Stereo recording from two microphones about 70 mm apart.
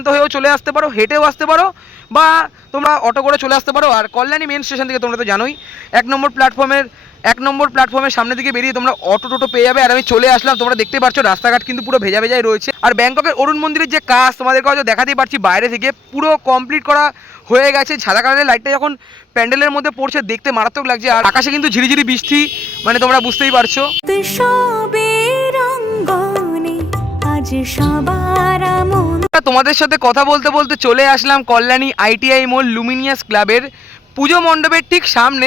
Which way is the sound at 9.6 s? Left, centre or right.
Centre.